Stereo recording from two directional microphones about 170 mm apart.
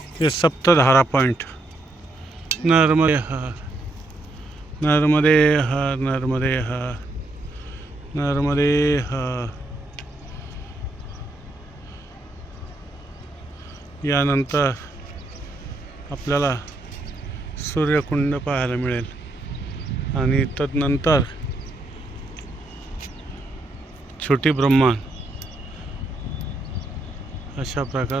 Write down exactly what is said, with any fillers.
ये सप्तधारा पॉइंट, नर्मदे हर नर्मदे हर नर्मदे हर नर्मदे हर. यानंतर आपल्याला सूर्यकुंड पाहायला मिळेल आणि तदनंतर छोटी ब्रह्मण अशा प्रकार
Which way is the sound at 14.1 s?
15° left (ahead or behind).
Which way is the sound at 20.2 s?
5° left (ahead or behind).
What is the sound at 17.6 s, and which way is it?
Speech, 15° left (ahead or behind).